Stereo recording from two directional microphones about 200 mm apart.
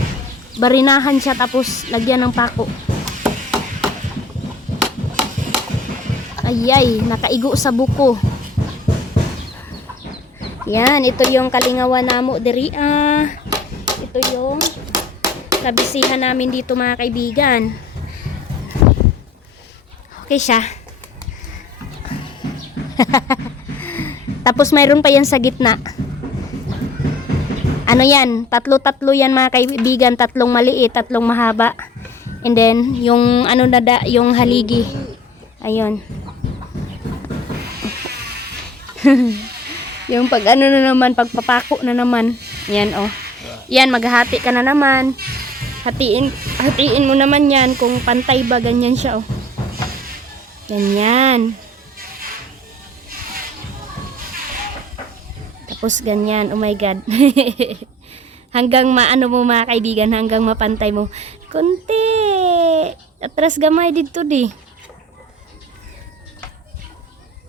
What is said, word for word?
barinahan siya tapos lagyan ng pako. Ayay, nakaigo sa buko. Yan, ito yung kalingawan namo diri. Ah, ito yung kabisihan namin dito mga kaibigan. Okay siya. Tapos mayroon pa yan sa gitna. Ano yan? Tatlo-tatlo yan mga kaibigan. Tatlong maliit, tatlong mahaba. And then, yung ano na da, yung haligi. Ayun. Yung pag ano na naman, pagpapako na naman. Yan oh. Yan, maghahati ka na naman. Hatiin, hatiin mo naman yan kung pantay ba, ganyan siya oh. Ganyan. Tapos ganyan, oh my god. Hanggang maano mo mga kaibigan, hanggang mapantay mo. Kunti. Atras gamay dito di.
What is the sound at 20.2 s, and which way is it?
Speech, 35° left (ahead or behind).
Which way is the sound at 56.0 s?
35° right (ahead or behind).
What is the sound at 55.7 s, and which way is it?
Music, 45° right (ahead or behind).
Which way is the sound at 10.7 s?
15° left (ahead or behind).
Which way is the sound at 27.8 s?
15° left (ahead or behind).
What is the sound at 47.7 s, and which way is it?
A woman's voice, 45° right (ahead or behind).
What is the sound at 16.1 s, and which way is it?
Speech, 35° left (ahead or behind).